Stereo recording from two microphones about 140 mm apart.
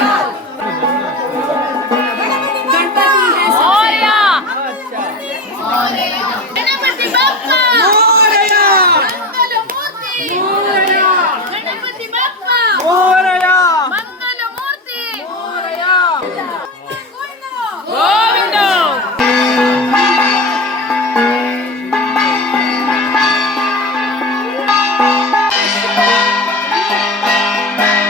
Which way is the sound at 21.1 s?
5° left (ahead or behind).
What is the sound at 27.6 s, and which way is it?
Bell, 10° left (ahead or behind).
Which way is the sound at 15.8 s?
35° left (ahead or behind).